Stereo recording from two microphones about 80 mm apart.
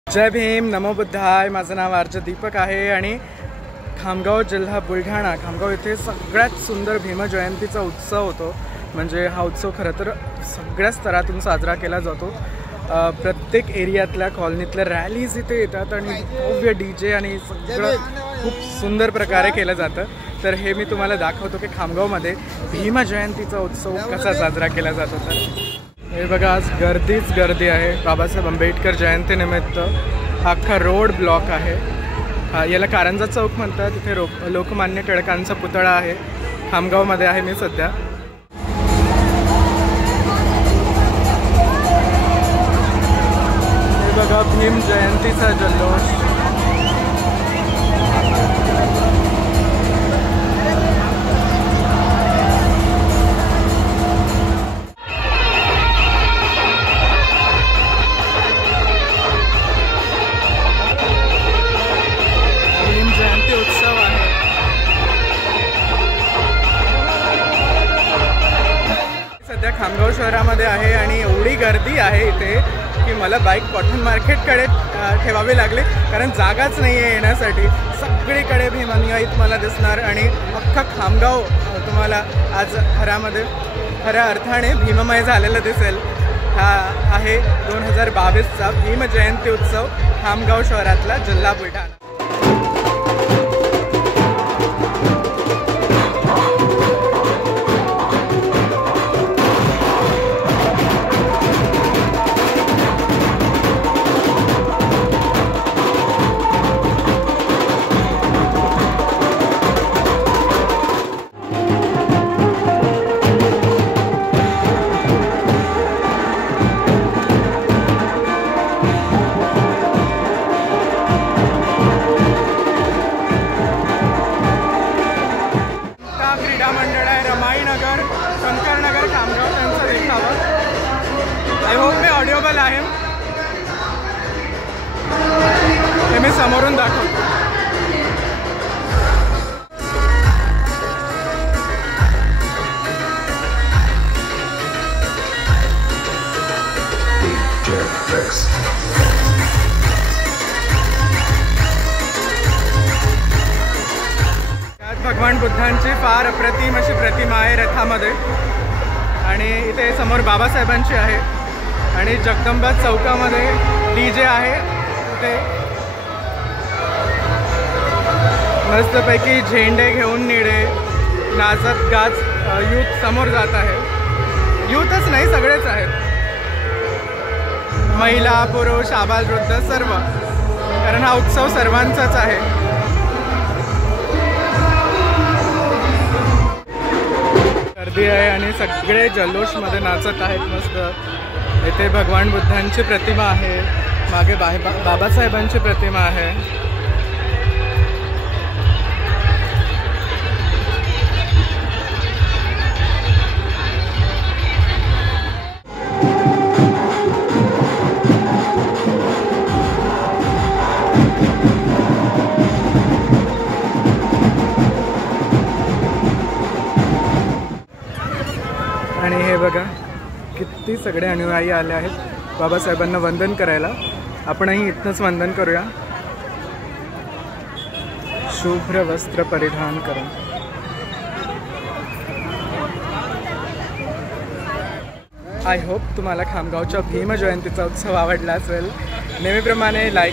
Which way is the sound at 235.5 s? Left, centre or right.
Centre.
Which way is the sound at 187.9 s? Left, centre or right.
Centre.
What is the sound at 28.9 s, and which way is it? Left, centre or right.
Speech, centre.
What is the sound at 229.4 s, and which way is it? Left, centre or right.
Speech, left.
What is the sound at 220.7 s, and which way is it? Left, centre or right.
Speech, left.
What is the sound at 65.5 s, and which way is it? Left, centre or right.
Music, right.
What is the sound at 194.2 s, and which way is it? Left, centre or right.
Speech, left.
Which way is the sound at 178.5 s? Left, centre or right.
Centre.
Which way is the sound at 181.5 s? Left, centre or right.
Centre.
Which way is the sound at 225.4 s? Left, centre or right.
Left.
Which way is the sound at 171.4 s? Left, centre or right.
Centre.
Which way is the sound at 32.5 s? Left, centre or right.
Centre.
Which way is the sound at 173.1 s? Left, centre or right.
Centre.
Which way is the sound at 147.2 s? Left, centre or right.
Centre.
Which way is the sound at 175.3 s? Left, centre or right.
Centre.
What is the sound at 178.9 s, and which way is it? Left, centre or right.
Speech, centre.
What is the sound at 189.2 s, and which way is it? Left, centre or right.
Speech, centre.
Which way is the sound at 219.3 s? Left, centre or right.
Left.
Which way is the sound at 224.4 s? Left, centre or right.
Centre.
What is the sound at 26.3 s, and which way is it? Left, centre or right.
Speech, centre.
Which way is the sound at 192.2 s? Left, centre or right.
Left.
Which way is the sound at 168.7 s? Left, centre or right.
Centre.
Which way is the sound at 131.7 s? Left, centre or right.
Left.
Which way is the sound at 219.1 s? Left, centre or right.
Centre.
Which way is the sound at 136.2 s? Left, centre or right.
Left.